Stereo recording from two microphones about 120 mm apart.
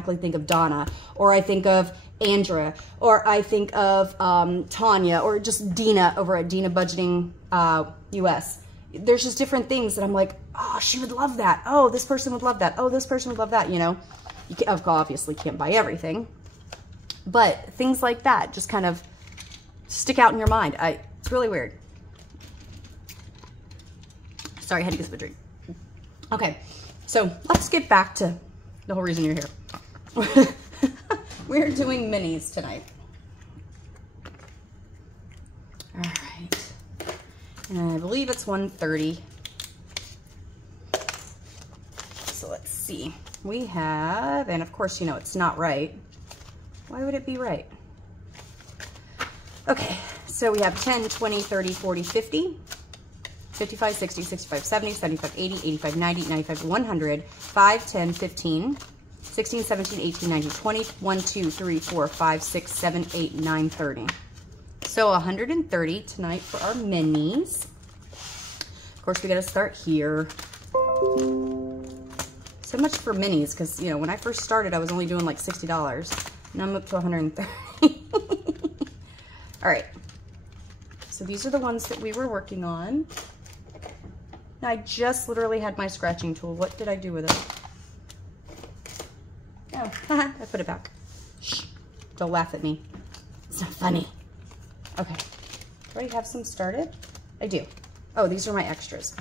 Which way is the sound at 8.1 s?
45° right (ahead or behind).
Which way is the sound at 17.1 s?
35° right (ahead or behind).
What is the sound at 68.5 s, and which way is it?
Mechanisms, 20° right (ahead or behind).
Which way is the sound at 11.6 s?
15° right (ahead or behind).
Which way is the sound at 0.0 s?
35° right (ahead or behind).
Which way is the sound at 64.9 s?
Centre (ahead or behind).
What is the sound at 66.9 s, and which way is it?
Speech, 40° right (ahead or behind).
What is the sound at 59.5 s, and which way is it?
Speech, 25° right (ahead or behind).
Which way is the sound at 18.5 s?
25° right (ahead or behind).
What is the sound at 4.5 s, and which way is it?
Speech, 65° right (ahead or behind).